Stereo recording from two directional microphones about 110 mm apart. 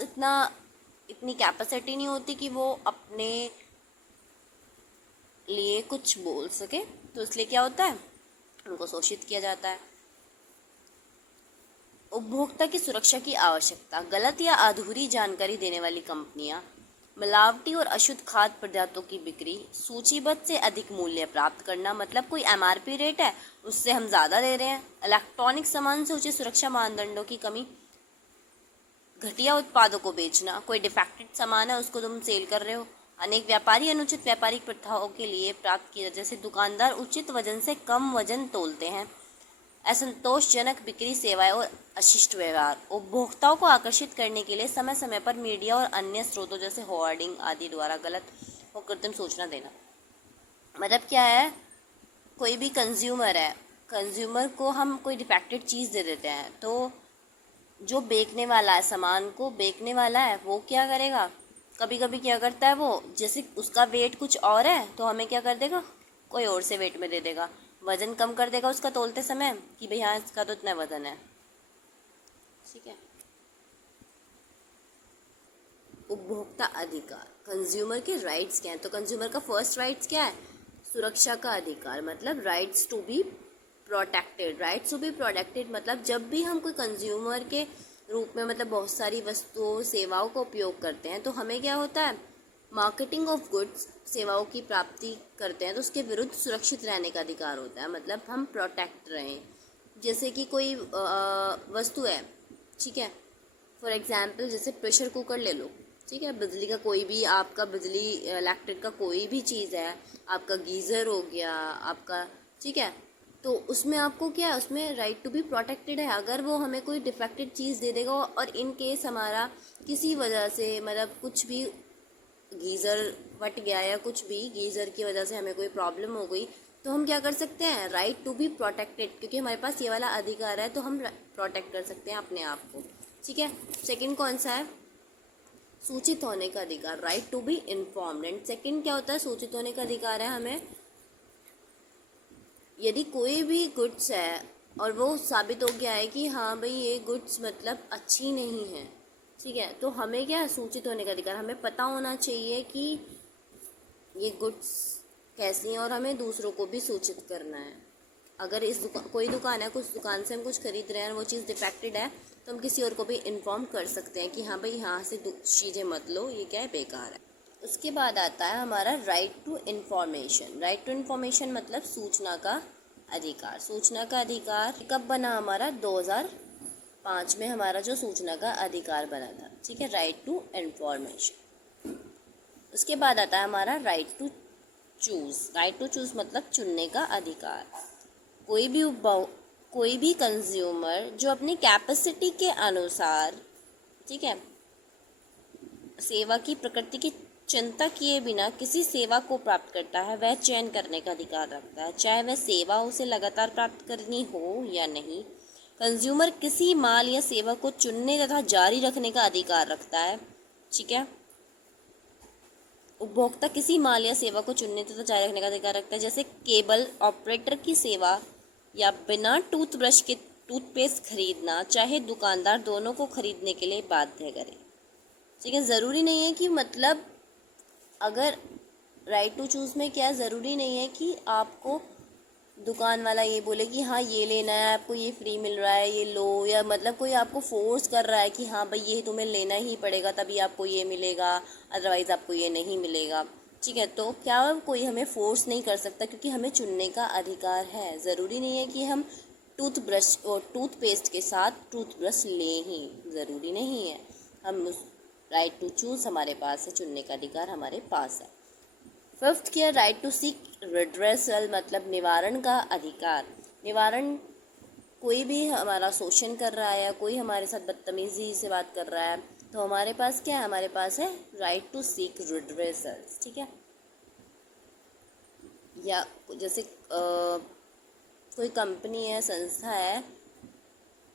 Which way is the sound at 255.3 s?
35° left (ahead or behind).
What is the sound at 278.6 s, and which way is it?
A woman's voice, 25° left (ahead or behind).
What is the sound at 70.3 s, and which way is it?
Speech, 20° left (ahead or behind).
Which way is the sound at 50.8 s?
20° left (ahead or behind).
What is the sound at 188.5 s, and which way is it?
A woman's voice, 40° left (ahead or behind).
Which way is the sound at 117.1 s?
20° left (ahead or behind).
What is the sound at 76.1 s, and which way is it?
A woman's voice, 20° left (ahead or behind).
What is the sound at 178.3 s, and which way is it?
A woman's voice, 25° left (ahead or behind).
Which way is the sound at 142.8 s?
15° left (ahead or behind).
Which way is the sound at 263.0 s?
40° left (ahead or behind).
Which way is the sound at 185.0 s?
40° left (ahead or behind).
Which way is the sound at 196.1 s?
40° left (ahead or behind).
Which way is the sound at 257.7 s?
40° left (ahead or behind).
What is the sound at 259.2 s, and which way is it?
A woman's voice, 25° left (ahead or behind).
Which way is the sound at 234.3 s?
25° left (ahead or behind).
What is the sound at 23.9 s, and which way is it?
A woman's voice, 20° left (ahead or behind).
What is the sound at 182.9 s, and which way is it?
A woman's voice, 20° left (ahead or behind).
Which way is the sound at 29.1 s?
20° left (ahead or behind).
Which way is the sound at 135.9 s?
15° left (ahead or behind).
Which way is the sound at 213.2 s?
50° left (ahead or behind).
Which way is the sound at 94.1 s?
20° left (ahead or behind).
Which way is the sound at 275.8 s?
30° left (ahead or behind).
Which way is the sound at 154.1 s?
25° left (ahead or behind).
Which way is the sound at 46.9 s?
20° left (ahead or behind).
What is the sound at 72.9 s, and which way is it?
Speech, 25° left (ahead or behind).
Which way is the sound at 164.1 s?
30° left (ahead or behind).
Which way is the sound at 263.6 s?
20° left (ahead or behind).